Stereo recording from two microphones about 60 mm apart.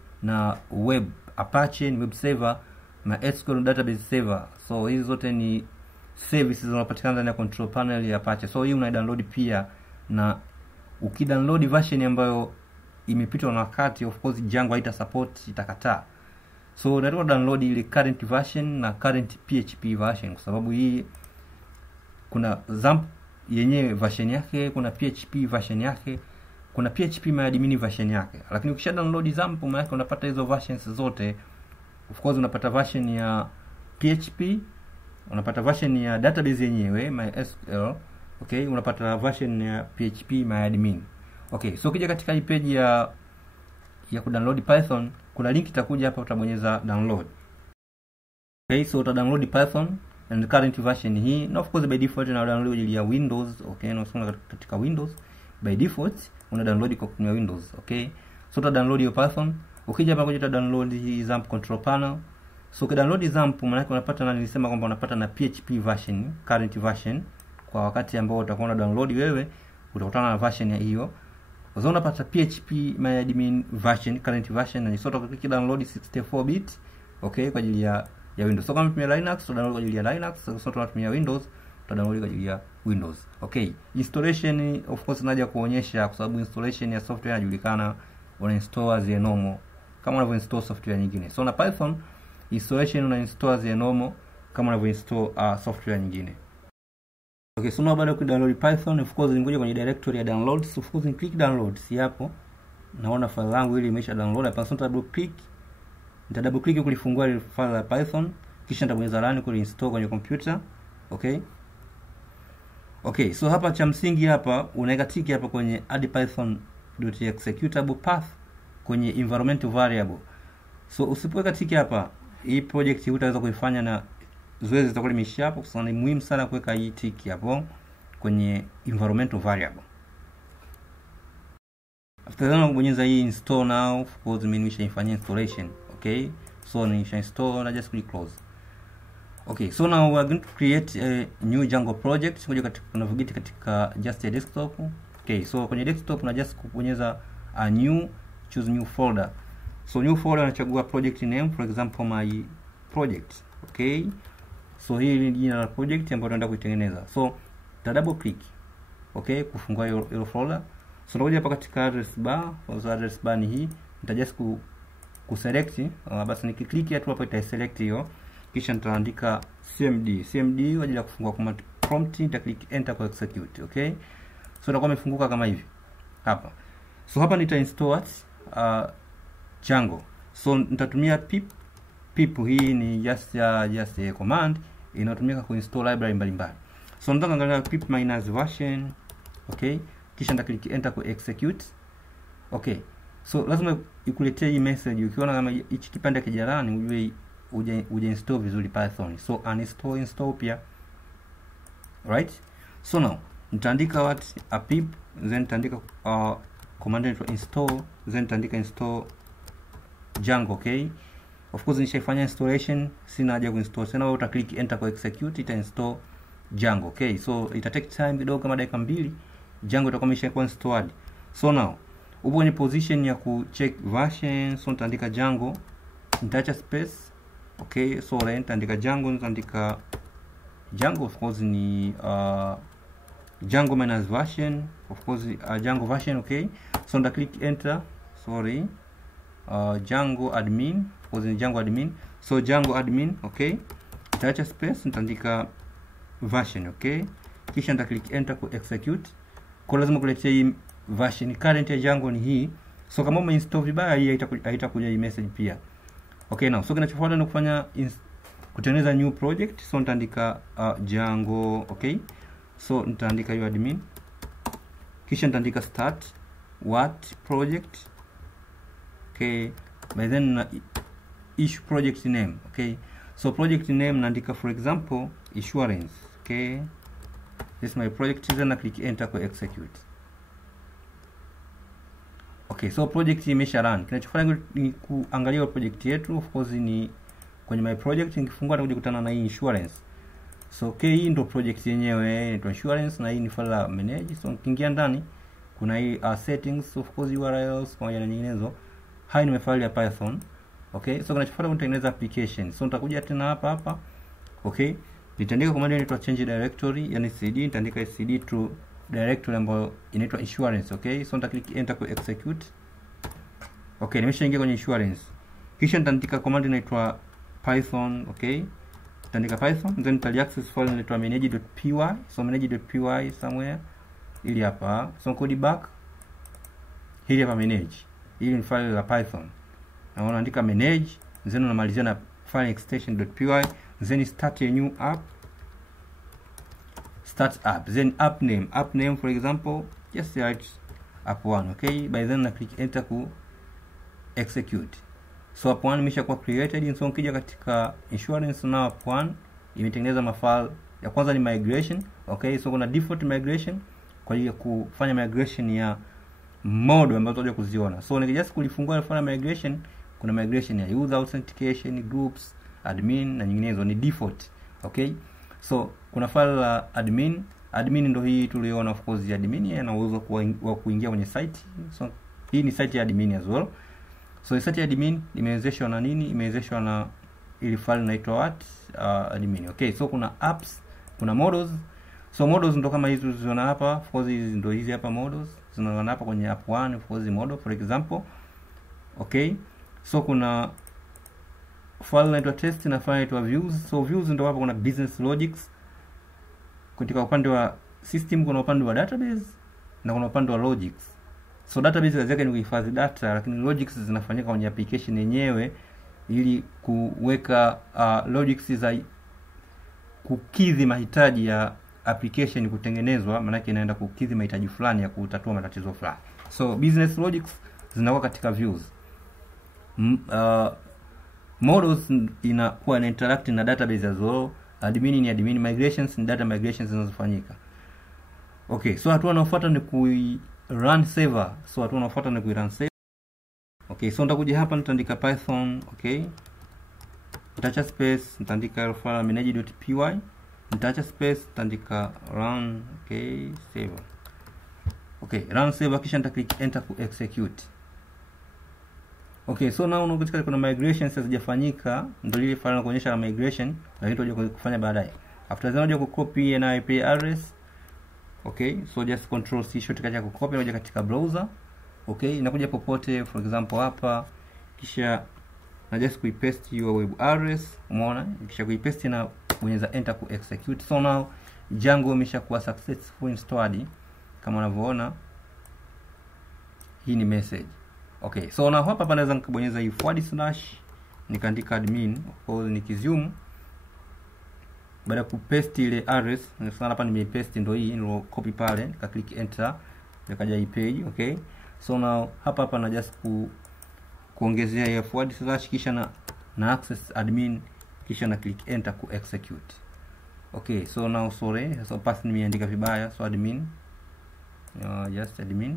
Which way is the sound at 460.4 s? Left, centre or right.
Centre.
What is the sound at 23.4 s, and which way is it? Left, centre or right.
Speech, left.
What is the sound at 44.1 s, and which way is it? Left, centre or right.
Speech, left.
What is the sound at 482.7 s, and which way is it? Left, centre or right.
Speech, left.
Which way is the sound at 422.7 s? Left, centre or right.
Centre.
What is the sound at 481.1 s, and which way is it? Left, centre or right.
Speech, centre.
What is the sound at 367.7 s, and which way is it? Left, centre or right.
A man's voice, left.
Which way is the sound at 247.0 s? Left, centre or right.
Centre.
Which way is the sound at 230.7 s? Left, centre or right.
Centre.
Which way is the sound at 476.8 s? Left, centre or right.
Left.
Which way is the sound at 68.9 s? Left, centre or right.
Left.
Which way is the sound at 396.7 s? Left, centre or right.
Centre.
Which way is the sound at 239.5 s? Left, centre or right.
Centre.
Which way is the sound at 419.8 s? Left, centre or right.
Left.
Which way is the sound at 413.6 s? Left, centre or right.
Centre.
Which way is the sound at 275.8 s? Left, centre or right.
Centre.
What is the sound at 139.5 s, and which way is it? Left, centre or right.
Speech, centre.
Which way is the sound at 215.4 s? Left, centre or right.
Centre.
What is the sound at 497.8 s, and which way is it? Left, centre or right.
Speech, left.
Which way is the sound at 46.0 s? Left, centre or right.
Left.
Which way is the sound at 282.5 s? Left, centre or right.
Centre.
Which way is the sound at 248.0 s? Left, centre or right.
Left.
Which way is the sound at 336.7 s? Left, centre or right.
Centre.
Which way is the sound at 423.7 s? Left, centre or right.
Left.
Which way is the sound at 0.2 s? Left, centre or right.
Left.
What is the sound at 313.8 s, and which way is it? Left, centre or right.
Speech, centre.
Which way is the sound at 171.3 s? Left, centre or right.
Centre.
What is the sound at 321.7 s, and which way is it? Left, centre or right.
Speech, centre.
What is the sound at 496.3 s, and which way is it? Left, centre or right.
Speech, left.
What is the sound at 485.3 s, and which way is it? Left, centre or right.
Speech, centre.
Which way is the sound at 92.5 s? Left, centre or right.
Left.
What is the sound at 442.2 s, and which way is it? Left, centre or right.
Speech, centre.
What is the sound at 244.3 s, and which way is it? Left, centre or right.
Speech, centre.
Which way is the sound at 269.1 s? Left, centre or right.
Centre.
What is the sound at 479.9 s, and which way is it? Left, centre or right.
Speech, left.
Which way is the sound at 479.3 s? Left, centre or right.
Centre.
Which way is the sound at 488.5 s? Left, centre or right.
Left.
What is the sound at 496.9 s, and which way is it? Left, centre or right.
Speech, centre.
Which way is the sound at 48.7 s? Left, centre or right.
Left.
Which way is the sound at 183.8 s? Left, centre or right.
Left.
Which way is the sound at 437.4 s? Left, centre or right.
Centre.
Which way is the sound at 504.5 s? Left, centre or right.
Left.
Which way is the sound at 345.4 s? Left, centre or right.
Centre.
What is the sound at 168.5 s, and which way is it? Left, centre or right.
Speech, centre.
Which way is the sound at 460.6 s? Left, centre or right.
Left.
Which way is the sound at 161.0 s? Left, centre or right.
Left.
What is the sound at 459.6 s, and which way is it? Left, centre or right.
Speech, centre.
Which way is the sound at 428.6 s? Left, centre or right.
Centre.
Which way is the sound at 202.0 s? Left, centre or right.
Centre.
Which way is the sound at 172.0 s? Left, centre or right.
Left.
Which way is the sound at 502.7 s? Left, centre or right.
Centre.